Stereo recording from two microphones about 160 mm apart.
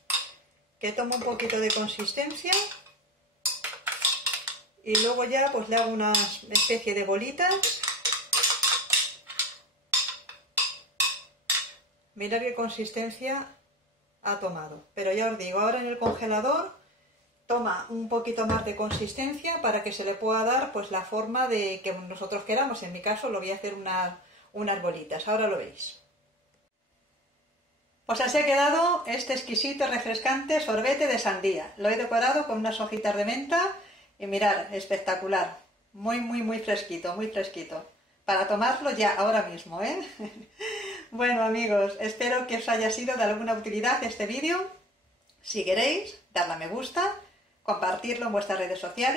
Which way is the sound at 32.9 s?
Centre (ahead or behind).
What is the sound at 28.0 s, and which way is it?
Speech, centre (ahead or behind).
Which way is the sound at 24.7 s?
50° right (ahead or behind).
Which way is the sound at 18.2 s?
50° right (ahead or behind).